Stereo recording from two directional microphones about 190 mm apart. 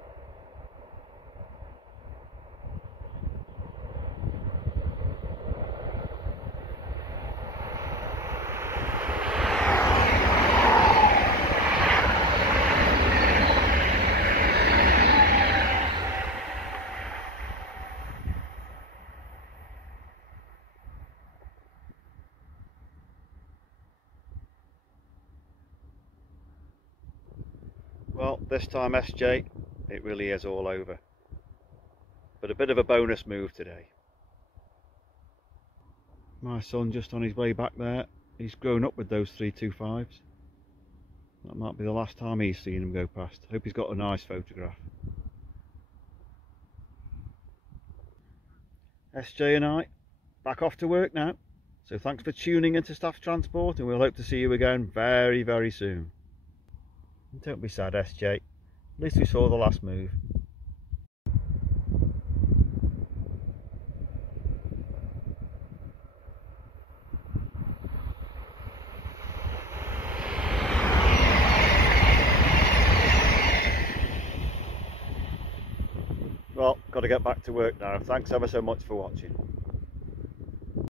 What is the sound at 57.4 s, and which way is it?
Speech, 5° left (ahead or behind).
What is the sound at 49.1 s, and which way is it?
Speech, 5° left (ahead or behind).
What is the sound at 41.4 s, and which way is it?
Speech, centre (ahead or behind).